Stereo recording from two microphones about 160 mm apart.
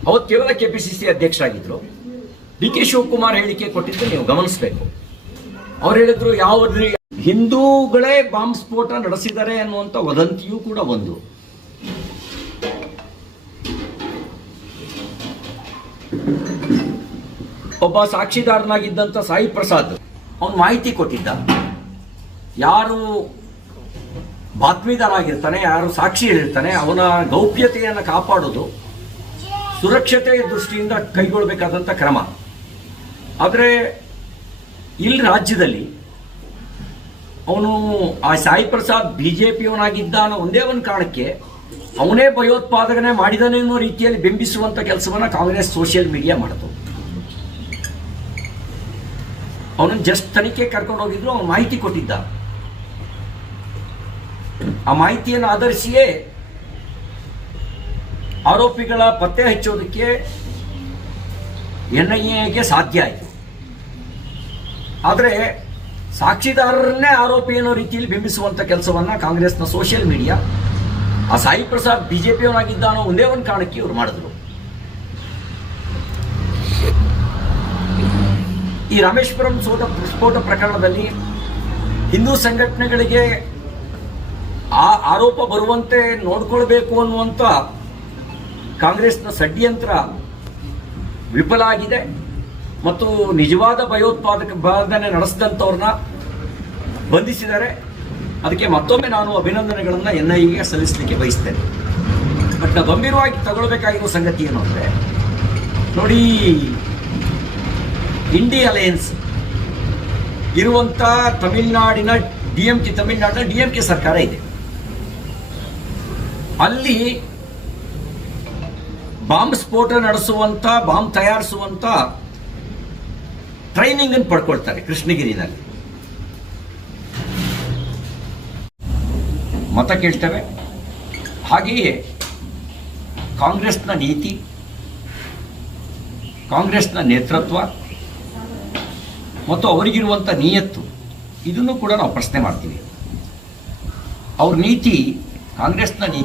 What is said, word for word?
ಅವತ್ತು ಕೇವಲ KPCC ಅಧ್ಯಕ್ಷರಾಗಿದ್ರು. D K Shivakumar ಹೇಳಿಕೆ ಕೊಟ್ಟಿದ್ದು ನೀವು ಗಮನಿಸಬೇಕು. ಅವ್ರು ಹೇಳಿದ್ರು ಯಾವ ಹಿಂದೂಗಳೇ ಬಾಂಬ್ ಸ್ಫೋಟ ನಡೆಸಿದ್ದಾರೆ ಅನ್ನುವಂಥ ವದಂತಿಯೂ ಕೂಡ ಒಂದು. ಒಬ್ಬ ಸಾಕ್ಷಿದಾರನಾಗಿದ್ದಂಥ ಸಾಯಿ ಪ್ರಸಾದ್ ಅವನು ಮಾಹಿತಿ ಕೊಟ್ಟಿದ್ದ. ಯಾರು ಬಾತ್ಮೀದಾರ ಆಗಿರ್ತಾನೆ, ಯಾರು ಸಾಕ್ಷಿ ಇರ್ತಾನೆ, ಅವನ ಗೌಪ್ಯತೆಯನ್ನು ಕಾಪಾಡೋದು ಸುರಕ್ಷತೆಯ ದೃಷ್ಟಿಯಿಂದ ಕೈಗೊಳ್ಳಬೇಕಾದಂಥ ಕ್ರಮ. ಆದರೆ ಇಲ್ಲಿ ರಾಜ್ಯದಲ್ಲಿ ಅವನು ಆ ಸಾಯಿ ಪ್ರಸಾದ್ ಬಿ ಜೆ ಪಿಯವನಾಗಿದ್ದ ಅನ್ನೋ ಒಂದೇ ಒಂದು ಕಾರಣಕ್ಕೆ ಅವನೇ ಭಯೋತ್ಪಾದನೆ ಮಾಡಿದಾನೆ ಅನ್ನೋ ರೀತಿಯಲ್ಲಿ ಬಿಂಬಿಸುವಂಥ ಕೆಲಸವನ್ನು ಕಾಂಗ್ರೆಸ್ ಸೋಷಿಯಲ್ ಮೀಡಿಯಾ ಮಾಡಿತು. ಅವನನ್ನು ಜಸ್ಟ್ ತನಿಖೆ ಕರ್ಕೊಂಡು ಹೋಗಿದ್ರು, ಅವನು ಮಾಹಿತಿ ಕೊಟ್ಟಿದ್ದ. ಆ ಮಾಹಿತಿಯನ್ನು ಆಧರಿಸಿಯೇ ಆರೋಪಿಗಳ ಪತ್ತೆ ಹಚ್ಚೋದಕ್ಕೆ ಎನ್ ಐ ಎಗೆ ಸಾಧ್ಯ ಆಯಿತು. ಆದರೆ ಸಾಕ್ಷಿದಾರರನ್ನೇ ಆರೋಪಿ ಅನ್ನೋ ರೀತಿಯಲ್ಲಿ ಬಿಂಬಿಸುವಂಥ ಕೆಲಸವನ್ನು ಕಾಂಗ್ರೆಸ್ನ ಸೋಷಿಯಲ್ ಮೀಡಿಯಾ ಆ ಸಾಯಿ ಪ್ರಸಾದ್ ಬಿ ಜೆ ಪಿಯವನಾಗಿದ್ದ ಅನ್ನೋ ಒಂದೇ ಒಂದು ಕಾರಣಕ್ಕೆ ಇವರು ಮಾಡಿದ್ರು. ಈ ರಾಮೇಶ್ವರಂ ಸೋದ ಸ್ಫೋಟ ಪ್ರಕರಣದಲ್ಲಿ ಹಿಂದೂ ಸಂಘಟನೆಗಳಿಗೆ ಆ ಆರೋಪ ಬರುವಂತೆ ನೋಡ್ಕೊಳ್ಬೇಕು ಅನ್ನುವಂಥ ಕಾಂಗ್ರೆಸ್ನ ಷಡ್ಯಂತ್ರ ವಿಫಲ ಆಗಿದೆ ಮತ್ತು ನಿಜವಾದ ಭಯೋತ್ಪಾದಕ ಬಾಧನೆ ನಡೆಸಿದಂಥವ್ರನ್ನ ಬಂಧಿಸಿದ್ದಾರೆ. ಅದಕ್ಕೆ ಮತ್ತೊಮ್ಮೆ ನಾನು ಅಭಿನಂದನೆಗಳನ್ನು ಎನ್ ಐ ಎಗೆ ಸಲ್ಲಿಸಲಿಕ್ಕೆ ಬಯಸ್ತೇನೆ. ಬಟ್ ನಾವು ಗಂಭೀರವಾಗಿ ತಗೊಳ್ಬೇಕಾಗಿರೋ ಸಂಗತಿ ಏನು ಅಂದರೆ, ನೋಡಿ, ಇಂಡಿ ಅಲಯನ್ಸ್ ಇರುವಂಥ ತಮಿಳುನಾಡಿನ ಡಿ ಎಂ ಕೆ ತಮಿಳುನಾಡಿನ ಡಿ ಎಂ ಕೆ ಸರ್ಕಾರ ಇದೆ. ಅಲ್ಲಿ ಬಾಂಬ್ ಸ್ಫೋಟ ನಡೆಸುವಂಥ, ಬಾಂಬ್ ತಯಾರಿಸುವಂಥ ಟ್ರೈನಿಂಗ್ ಅನ್ನು ಪಡ್ಕೊಳ್ತಾರೆ ಕೃಷ್ಣಗಿರಿನಲ್ಲಿ. ಮತ ಕೇಳ್ತೇವೆ. ಹಾಗೆಯೇ ಕಾಂಗ್ರೆಸ್ನ ನೀತಿ, ಕಾಂಗ್ರೆಸ್ನ ನೇತೃತ್ವ ಮತ್ತು ಅವರಿಗಿರುವಂಥ ನಿಯತ್ತು, ಇದನ್ನು ಕೂಡ ನಾವು ಪ್ರಶ್ನೆ ಮಾಡ್ತೀವಿ. ಅವ್ರ ನೀತಿ, ಕಾಂಗ್ರೆಸ್ನ ನೀತಿ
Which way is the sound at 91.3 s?
20° left (ahead or behind).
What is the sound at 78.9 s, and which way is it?
Speech, 15° left (ahead or behind).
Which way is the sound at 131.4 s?
Centre (ahead or behind).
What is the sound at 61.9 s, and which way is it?
A man's voice, 15° left (ahead or behind).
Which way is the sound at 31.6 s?
10° left (ahead or behind).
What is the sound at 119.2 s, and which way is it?
A man's voice, centre (ahead or behind).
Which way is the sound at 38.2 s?
15° left (ahead or behind).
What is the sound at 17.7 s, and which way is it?
A man's voice, 20° left (ahead or behind).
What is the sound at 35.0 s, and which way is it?
Speech, 15° left (ahead or behind).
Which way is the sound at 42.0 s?
15° left (ahead or behind).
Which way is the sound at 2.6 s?
15° left (ahead or behind).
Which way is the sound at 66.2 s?
15° left (ahead or behind).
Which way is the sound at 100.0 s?
Centre (ahead or behind).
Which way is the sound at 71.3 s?
15° left (ahead or behind).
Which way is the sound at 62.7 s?
20° left (ahead or behind).